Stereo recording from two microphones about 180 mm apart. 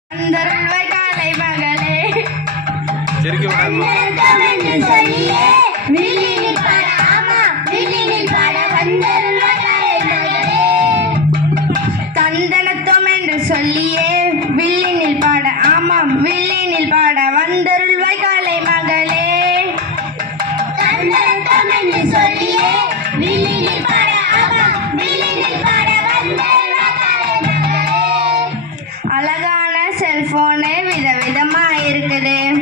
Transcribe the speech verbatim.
காலை மகளே தந்தனத்துவம் என்று சொல்லியே வில்லினில் பாட ஆமாம் வில்லினில் பாட வந்தருள்வாய் காலை மகளே தந்தனத்துவம் என்று சொல்லியே வில்லினில் பாட ஆமாம் வில்லினில் பாட வந்தருள்வாய் காலை மகளே. அழகான செல்போனு விதவிதமா இருக்குது.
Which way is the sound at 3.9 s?
60° right (ahead or behind).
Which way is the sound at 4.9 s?
65° right (ahead or behind).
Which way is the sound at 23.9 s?
70° right (ahead or behind).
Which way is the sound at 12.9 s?
60° right (ahead or behind).